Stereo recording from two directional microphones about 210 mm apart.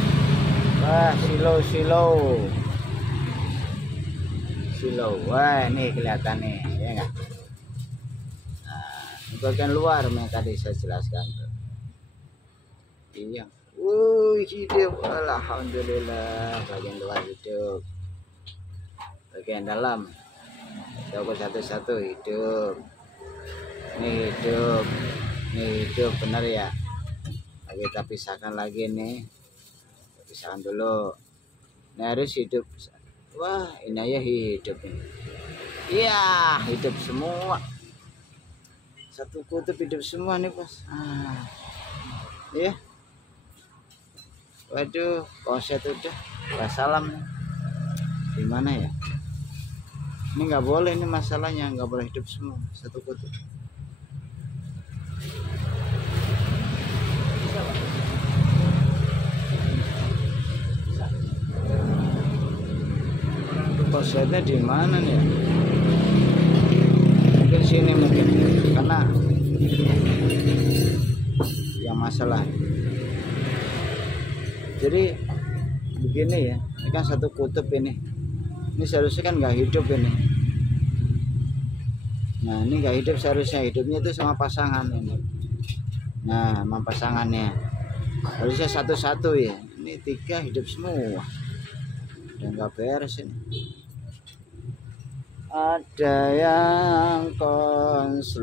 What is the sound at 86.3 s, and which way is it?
Speech, 30° left (ahead or behind).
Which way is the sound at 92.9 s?
30° left (ahead or behind).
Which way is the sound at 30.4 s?
20° left (ahead or behind).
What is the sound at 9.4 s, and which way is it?
Speech, 20° left (ahead or behind).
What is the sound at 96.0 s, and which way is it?
Speech, 5° left (ahead or behind).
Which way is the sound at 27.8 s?
20° left (ahead or behind).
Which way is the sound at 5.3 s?
10° left (ahead or behind).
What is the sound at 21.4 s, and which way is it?
Speech, 20° left (ahead or behind).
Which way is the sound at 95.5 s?
15° right (ahead or behind).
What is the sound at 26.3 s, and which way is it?
Speech, 20° left (ahead or behind).